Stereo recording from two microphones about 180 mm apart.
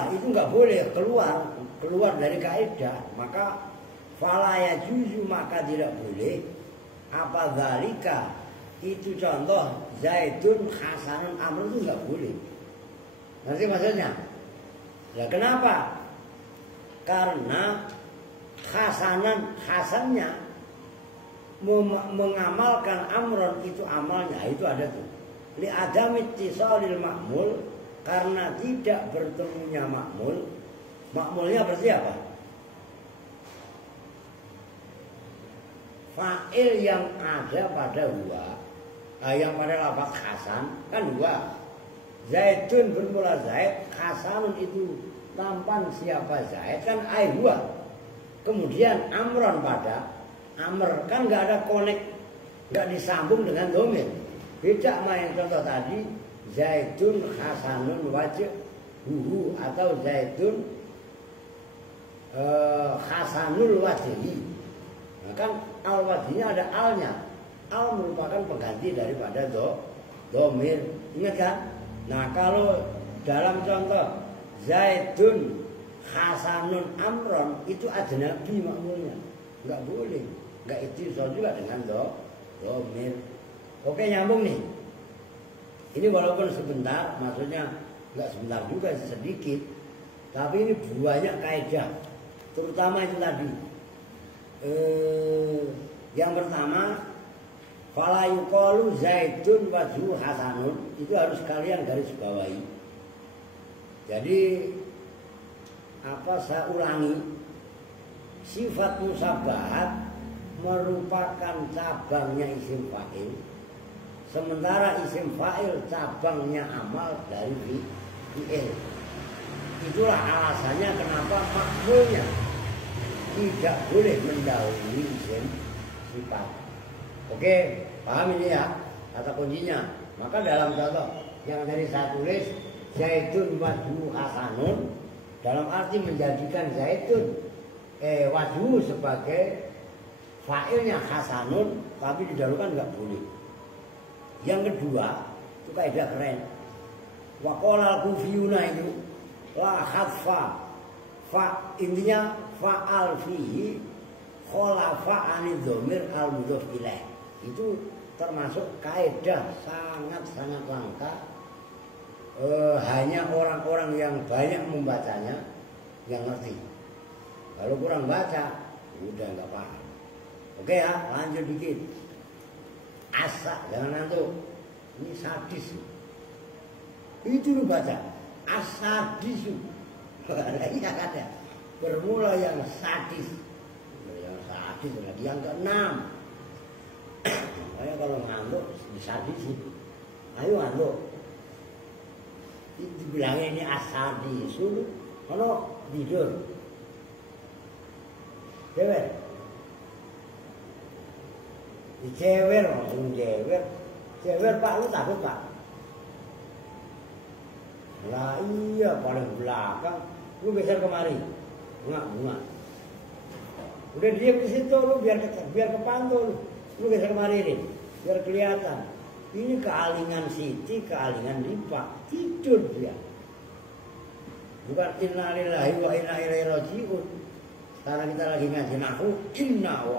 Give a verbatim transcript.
itu nggak boleh keluar keluar dari kaidah, maka falaya juzu, maka tidak boleh apa zalika itu contoh Zaidun Hasanun Amr itu nggak boleh. Nanti maksudnya ya kenapa? Karena Hasanan Hasannya mengamalkan Amron itu amalnya itu ada tuh li adami ittisalil ma'mul, karena tidak bertemunya makmul. Makmulnya berarti apa? Fa'il yang ada pada huwa, nah, yang pada lafaz Hasan kan dua. Zaidun bermula Zaid, Hasanun itu tampan siapa Zaid kan ai huwa. Kemudian Amron pada Amr kan nggak ada konek, nggak disambung dengan domir. Beda main contoh tadi Zaidun Hasanun wajib huhu atau Zaidun uh, Hasanul wajhi. Nah, kan al wajhinya ada alnya. Al merupakan pengganti daripada do domir. Ingat kan? Nah kalau dalam contoh Zaidun Hasanun Amron itu ajnabi makmulnya, nggak boleh, nggak ittisal juga dengan do domir. Oke, nyambung nih. Ini walaupun sebentar, maksudnya nggak sebentar juga, sedikit, tapi ini banyak kaidah, terutama itu tadi. Eh, yang pertama, fala yuqalu Zaidun wajhu Hasanun, itu harus kalian garis bawahi. Jadi apa saya ulangi, sifat musabbahat merupakan cabangnya isim fa'il, sementara isim fa'il cabangnya amal dari fi'il. Itulah alasannya kenapa makmulnya tidak boleh mendahului isim sifat. Oke, paham ini ya kata kuncinya. Maka dalam contoh yang tadi saya tulis Zaidun wajhu Hasanun, dalam arti menjadikan Zaidun eh wajhu sebagai fa'ilnya Hasanun, tapi didahulukan nggak boleh. Yang kedua itu kaidah keren. Wa qala al-kufiyuna itu la khaffa fa, intinya fa'al fihi khalafa anid dhamir al-mudhaf ilaih. Itu termasuk kaidah sangat-sangat langka. E, hanya orang-orang yang banyak membacanya yang ngerti. Kalau kurang baca, udah nggak paham. Oke ya, lanjut dikit. Asa, jangan ngantuk. Ini sadis. Itu lu baca. Asadisu. Iya kan ya. Bermula yang sadis. Yang sadis lagi yang keenam. Makanya kalau ngantuk disadisi. Ayo ngantuk. Dibilangnya ini asadisu. Kalau tidur. Dewer. Dicewer, langsung cewer. Cewer Pak, lu takut Pak? Lah iya, paling belakang. Lu geser kemari. Bunga, bunga. Udah diam di situ lu biar biar kepantau lu. Lu geser kemari ini, biar kelihatan. Ini kealingan Siti, kealingan Dipa. Tidur dia. Bukan innalillahi wa inna ilaihi raji'un. Sekarang kita lagi ngaji nahwu, inna wa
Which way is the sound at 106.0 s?
45° right (ahead or behind).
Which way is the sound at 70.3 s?
50° right (ahead or behind).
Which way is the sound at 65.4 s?
50° right (ahead or behind).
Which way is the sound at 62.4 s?
45° right (ahead or behind).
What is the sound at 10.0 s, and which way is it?
A man's voice, 50° right (ahead or behind).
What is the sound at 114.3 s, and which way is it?
A man's voice, 45° right (ahead or behind).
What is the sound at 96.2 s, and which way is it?
A man's voice, 45° right (ahead or behind).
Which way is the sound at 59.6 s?
45° right (ahead or behind).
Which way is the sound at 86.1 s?
45° right (ahead or behind).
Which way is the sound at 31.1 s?
50° right (ahead or behind).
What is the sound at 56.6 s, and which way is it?
A man's voice, 50° right (ahead or behind).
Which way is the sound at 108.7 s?
45° right (ahead or behind).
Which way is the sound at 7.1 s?
50° right (ahead or behind).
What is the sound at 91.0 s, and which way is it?
A man's voice, 45° right (ahead or behind).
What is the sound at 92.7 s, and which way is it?
A man's voice, 50° right (ahead or behind).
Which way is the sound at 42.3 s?
50° right (ahead or behind).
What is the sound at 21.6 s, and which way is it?
A man's voice, 50° right (ahead or behind).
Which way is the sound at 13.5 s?
50° right (ahead or behind).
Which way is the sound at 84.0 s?
45° right (ahead or behind).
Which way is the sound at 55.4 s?
50° right (ahead or behind).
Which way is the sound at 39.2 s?
50° right (ahead or behind).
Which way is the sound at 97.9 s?
45° right (ahead or behind).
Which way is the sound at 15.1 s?
50° right (ahead or behind).